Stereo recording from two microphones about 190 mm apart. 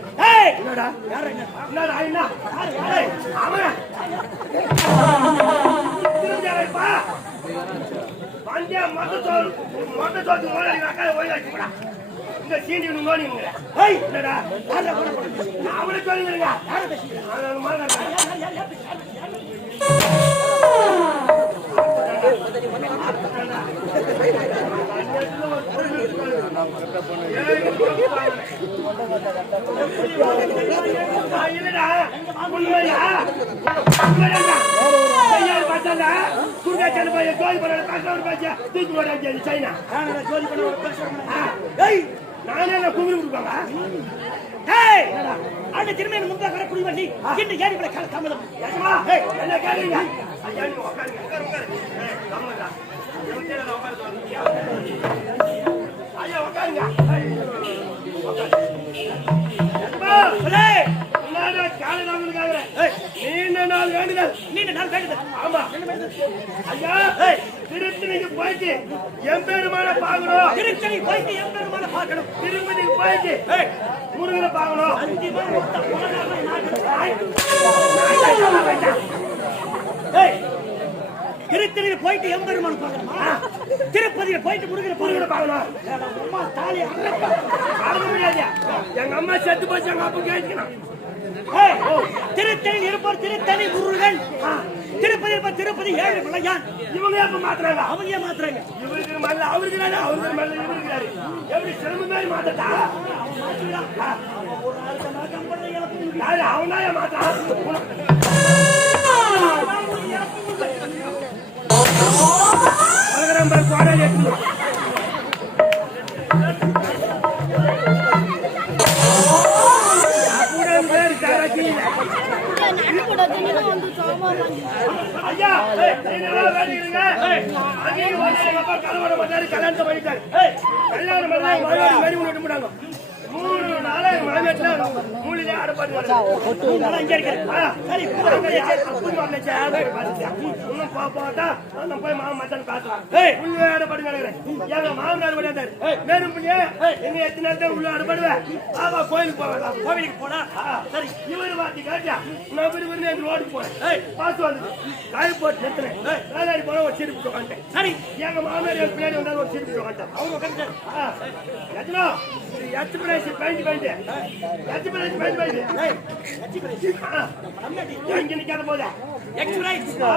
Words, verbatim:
ஏய் என்னடா யார என்ன என்னடா என்ன ஏய் அவன் திரும்பி வா வண்டியா மொத்த சோறு மொத்த சோறு ஓடி வாக்கா ஓடி வாடா இந்த சீண்டி நோனிங்க ஏய் என்னடா யார போட அவளை சொல்லுங்க யார பேசுறீங்க நான் மாறா நானே குமிழ் கொடுப்பாங்க அந்த திருமையை முந்தா கடை குடி வண்டி இன்று ஏறி விட கால தாமதம் என்ன கேளுங்க ஐயா உட்காருங்க நீண்ட நாள் வேண்டுதல் நீண்ட நாள் வேண்டுதல் ஆமா ஐயா திருத்தணிக்கு போயிட்டு எம்பெருமான பார்க்கணும் திருத்தணி போயிட்டு எம்பெருமான பார்க்கணும் திருப்பதிக்கு போயிட்டு முருகனை பார்க்கணும் திருத்தணியில போயிட்டு எம்பெருமான பார்க்கணுமா திருப்பதியில போயிட்டு முருகனை முருகனை பார்க்கணும் அம்மா தாலி பார்க்க முடியாது எங்க அம்மா செத்து போச்சு எங்க அப்பா கேட்கணும் திருத்தணி இருப்பார் திருத்தணி முருகன் திருப்பதி இருப்பார் திருப்பதி ஏழு பிள்ளையான் இவங்க எப்ப மாத்துறாங்க அவங்க மாத்துறாங்க இவருக்கு மேல அவருக்கு மேல அவருக்கு மேல இவருக்கு எப்படி சிரமம் மாதிரி மாத்தட்டா அவனா மாத்தா ஐயா கல்யாணம் பண்ணாரு கல்யாணத்தை பண்ணிட்டாரு கல்யாணம் பண்ண மூணு நாளை மாநிலத்துல மூலிலே ஆடப்பாடு போய் மாமா மச்சான் காட்டுறான் உள்ள ஆடப்பாடு நினைக்கிறேன் எங்க மாமனார் பண்ணியாரு மேலும் பிள்ளைய எங்க எத்தனை நேரத்தை உள்ள ஆடப்படுவேன் பாபா கோயிலுக்கு போவேன் கோவிலுக்கு போனா சரி இவரு வாட்டி காட்டியா நான் போய் வந்து ரோடுக்கு போறேன் பாத்து வந்து காய் போட்டு நிறுத்தினேன் வேலையாடி போன ஒரு சீட்டு பிடிச்சு உட்காந்துட்டேன் சரி எங்க மாமனார் என் பின்னாடி வந்தாலும் ஒரு சீட்டு பிடிச்சு உட்காந்துட்டேன் அவங்க உட்காந்துட்டாரு எத்தனோ எத்து பிரைஸ் பாயிண்ட் பாயிண்ட் எத்து பிரைஸ் பாயிண்ட் பாயிண்ட் எத்து பிரைஸ் இங்க நிக்காத போதா எக்ஸ் பிரைஸ்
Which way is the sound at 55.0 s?
Centre (ahead or behind).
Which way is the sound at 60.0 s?
5° right (ahead or behind).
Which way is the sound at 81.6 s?
Centre (ahead or behind).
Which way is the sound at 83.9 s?
Centre (ahead or behind).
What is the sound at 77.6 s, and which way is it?
A man's voice, centre (ahead or behind).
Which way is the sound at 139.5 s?
10° right (ahead or behind).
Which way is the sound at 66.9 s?
Centre (ahead or behind).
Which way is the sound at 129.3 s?
5° right (ahead or behind).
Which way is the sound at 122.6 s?
35° right (ahead or behind).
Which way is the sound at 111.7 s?
Centre (ahead or behind).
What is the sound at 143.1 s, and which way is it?
Speech, centre (ahead or behind).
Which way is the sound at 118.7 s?
Centre (ahead or behind).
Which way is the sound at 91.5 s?
Centre (ahead or behind).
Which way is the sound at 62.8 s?
Centre (ahead or behind).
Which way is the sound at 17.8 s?
Centre (ahead or behind).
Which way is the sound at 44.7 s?
Centre (ahead or behind).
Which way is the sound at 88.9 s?
10° right (ahead or behind).